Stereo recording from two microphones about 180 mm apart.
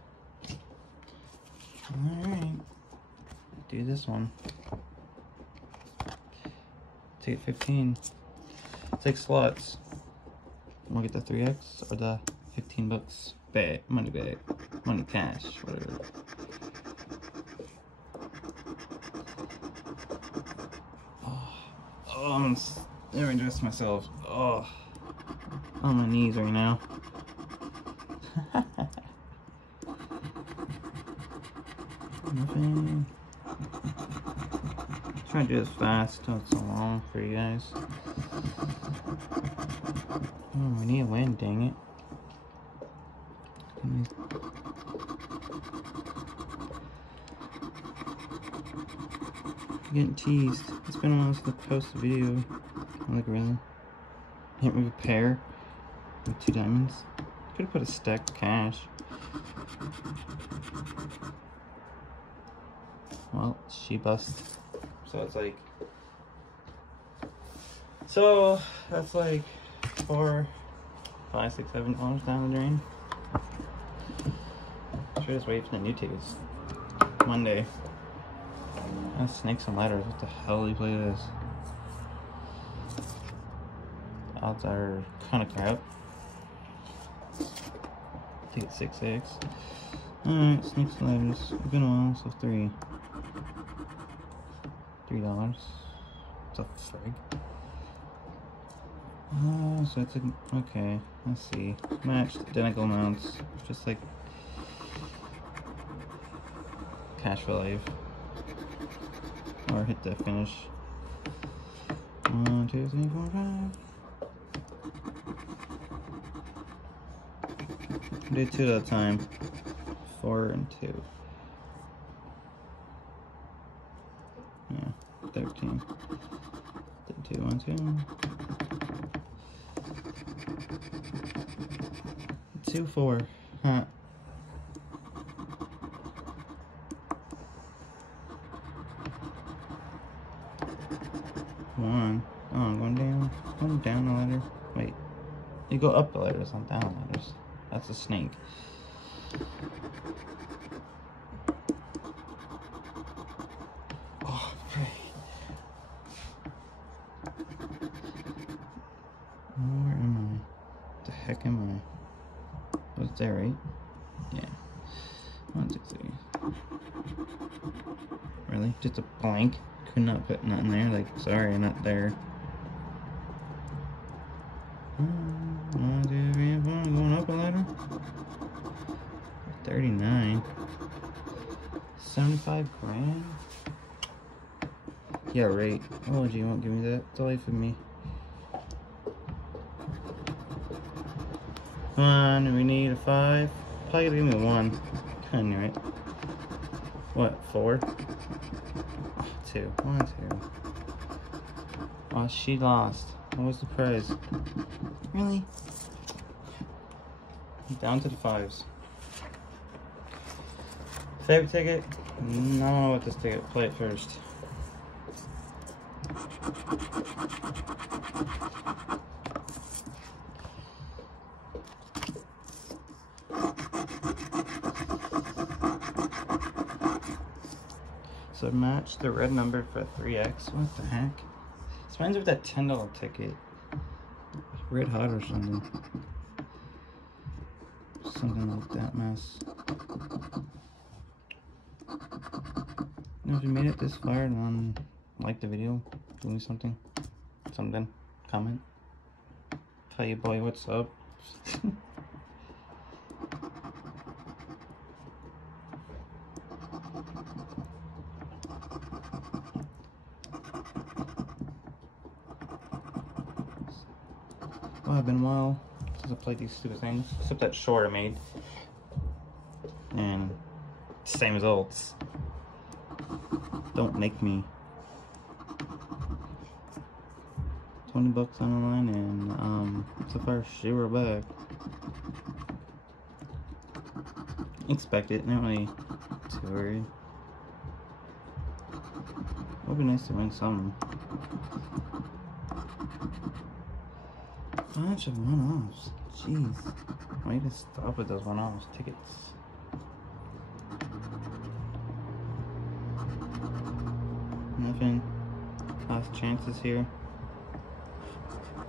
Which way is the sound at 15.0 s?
5° left (ahead or behind).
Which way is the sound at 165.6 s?
5° left (ahead or behind).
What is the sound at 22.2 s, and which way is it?
Speech, 25° left (ahead or behind).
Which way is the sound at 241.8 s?
5° left (ahead or behind).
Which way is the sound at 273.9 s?
5° left (ahead or behind).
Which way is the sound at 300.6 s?
5° left (ahead or behind).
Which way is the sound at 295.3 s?
25° left (ahead or behind).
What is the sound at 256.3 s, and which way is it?
Scratch, 5° left (ahead or behind).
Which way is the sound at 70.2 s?
25° left (ahead or behind).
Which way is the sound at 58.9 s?
5° left (ahead or behind).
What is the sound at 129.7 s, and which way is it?
Scratch, 5° left (ahead or behind).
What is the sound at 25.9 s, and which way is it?
Speech, 25° left (ahead or behind).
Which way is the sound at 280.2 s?
25° left (ahead or behind).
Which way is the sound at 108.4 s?
5° left (ahead or behind).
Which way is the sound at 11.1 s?
5° left (ahead or behind).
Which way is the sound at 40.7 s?
5° left (ahead or behind).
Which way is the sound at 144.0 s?
5° left (ahead or behind).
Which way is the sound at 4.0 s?
5° left (ahead or behind).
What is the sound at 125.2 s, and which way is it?
Rub, 5° left (ahead or behind).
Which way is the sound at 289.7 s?
25° left (ahead or behind).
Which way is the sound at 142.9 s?
5° left (ahead or behind).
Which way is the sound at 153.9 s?
5° left (ahead or behind).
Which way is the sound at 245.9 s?
5° left (ahead or behind).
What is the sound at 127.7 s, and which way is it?
Computer keyboard, 5° left (ahead or behind).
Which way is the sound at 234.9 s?
5° left (ahead or behind).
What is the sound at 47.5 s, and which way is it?
Filing, 5° left (ahead or behind).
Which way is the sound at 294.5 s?
5° left (ahead or behind).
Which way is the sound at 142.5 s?
25° left (ahead or behind).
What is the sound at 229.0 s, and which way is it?
Speech, 45° left (ahead or behind).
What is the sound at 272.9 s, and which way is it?
Scratch, 5° left (ahead or behind).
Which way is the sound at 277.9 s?
25° left (ahead or behind).